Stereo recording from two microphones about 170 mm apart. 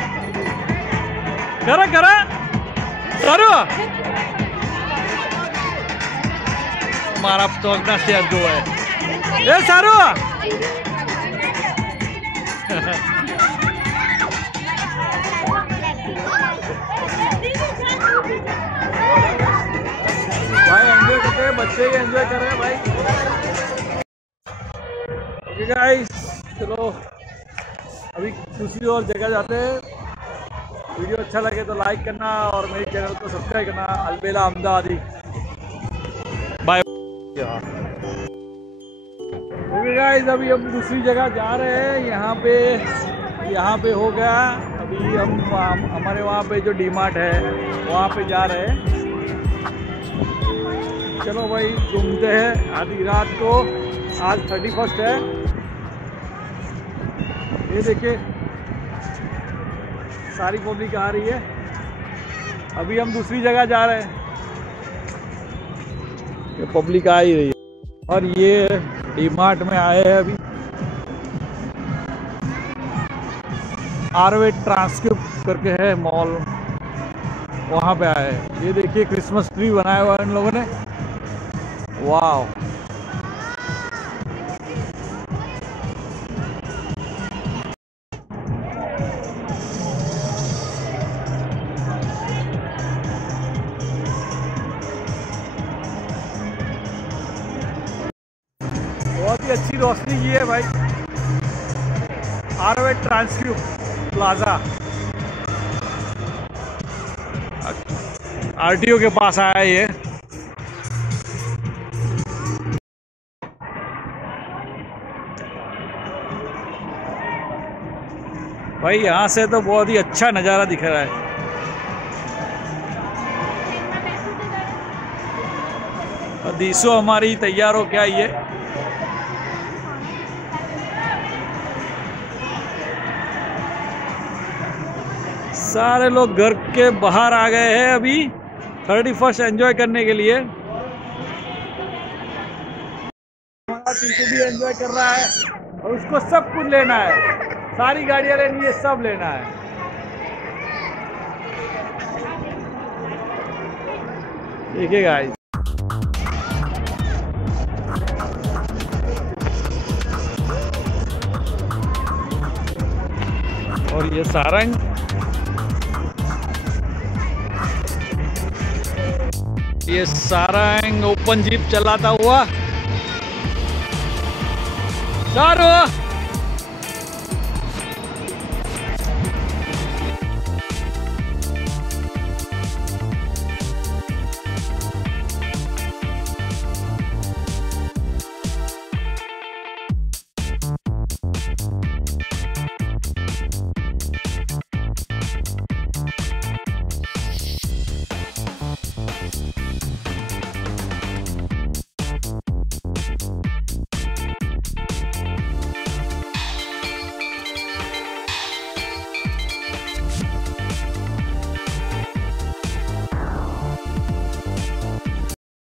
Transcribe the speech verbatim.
करा करा करो marap tok nasihat gue. Eh Saru. भाई एंजॉय करते हैं, बच्चे भी एंजॉय कर रहे हैं भाई। ओके गाइस, चलो अभी दूसरी और जगह जाते हैं। वीडियो अच्छा लगे तो लाइक करना और मेरी चैनल को सब्सक्राइब करना। अलबेला अहमदाबादी। बाय। ओके गाइस, अभी हम दूसरी जगह जा रहे हैं। यहाँ पे यहाँ पे हो गया। अभी हम हमारे वहाँ पे जो डी मार्ट है वहाँ पे जा रहे हैं। चलो भाई घूमते हैं। आधी रात को, आज थर्टी फर्स्ट है। ये देखिए सारी पब्लिक आ रही है। अभी हम दूसरी जगह जा रहे हैं। ये पब्लिक आ ही रही है। और ये डी मार्ट में आए हैं अभी। आरवे ट्रांसक्रिप्ट करके है मॉल, वहाँ पे आए हैं। ये देखिए क्रिसमस ट्री बनाया हुआ है इन लोगों ने। वाव, बहुत ही अच्छी रोशनी की है भाई। आरवे ट्रांसक्रिप्ट प्लाजा आरटीओ के पास आया है ये। भाई यहाँ से तो बहुत ही अच्छा नज़ारा दिख रहा है। दीसो हमारी तैयार हो क्या ये। सारे लोग घर के बाहर आ गए हैं अभी थर्टी फर्स्ट एंजॉय करने के लिए। हमारा टीचू भी एंजॉय कर रहा है और उसको सब कुछ लेना है। सारी गाड़ियां लेनी है, सब लेना है। ठीक है गाइस, और ये सारंग ये सारंग ओपन जीप चलाता हुआ। सारू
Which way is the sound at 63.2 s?
15° right (ahead or behind).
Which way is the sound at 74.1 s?
15° right (ahead or behind).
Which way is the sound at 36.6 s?
Centre (ahead or behind).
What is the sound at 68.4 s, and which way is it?
Speech, 20° right (ahead or behind).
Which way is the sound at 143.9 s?
30° right (ahead or behind).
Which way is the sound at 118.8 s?
Centre (ahead or behind).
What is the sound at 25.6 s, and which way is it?
Speech, 20° right (ahead or behind).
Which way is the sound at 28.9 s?
25° right (ahead or behind).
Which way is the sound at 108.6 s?
5° left (ahead or behind).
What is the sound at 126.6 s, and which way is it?
Speech, centre (ahead or behind).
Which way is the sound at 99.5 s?
10° right (ahead or behind).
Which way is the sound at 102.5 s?
10° right (ahead or behind).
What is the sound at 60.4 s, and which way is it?
Speech, 15° right (ahead or behind).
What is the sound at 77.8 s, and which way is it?
Speech, 15° right (ahead or behind).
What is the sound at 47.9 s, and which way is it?
Speech, 15° right (ahead or behind).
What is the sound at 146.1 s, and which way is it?
A man's voice, 10° right (ahead or behind).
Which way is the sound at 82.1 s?
15° right (ahead or behind).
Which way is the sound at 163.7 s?
Centre (ahead or behind).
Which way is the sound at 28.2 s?
10° right (ahead or behind).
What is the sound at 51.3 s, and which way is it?
Speech, 15° right (ahead or behind).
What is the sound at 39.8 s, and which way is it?
Speech, 20° right (ahead or behind).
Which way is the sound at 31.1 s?
15° right (ahead or behind).